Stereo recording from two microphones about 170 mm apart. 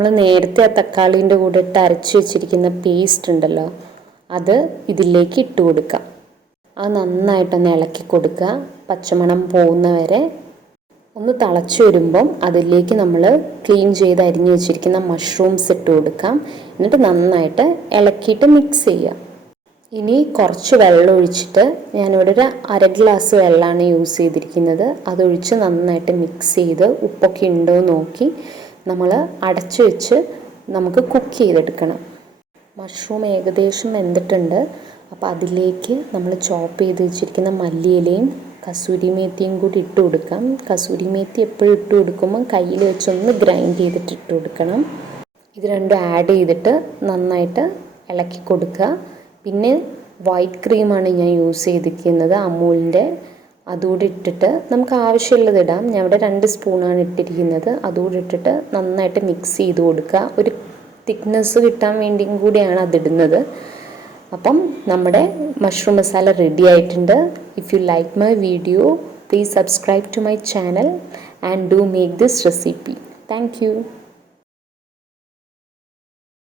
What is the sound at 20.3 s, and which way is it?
A woman's voice, 20° right (ahead or behind).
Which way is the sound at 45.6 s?
20° right (ahead or behind).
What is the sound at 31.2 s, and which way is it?
A woman's voice, 25° right (ahead or behind).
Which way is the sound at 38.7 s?
25° right (ahead or behind).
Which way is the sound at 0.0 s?
30° right (ahead or behind).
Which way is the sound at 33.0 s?
25° right (ahead or behind).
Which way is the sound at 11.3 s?
25° right (ahead or behind).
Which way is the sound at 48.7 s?
20° right (ahead or behind).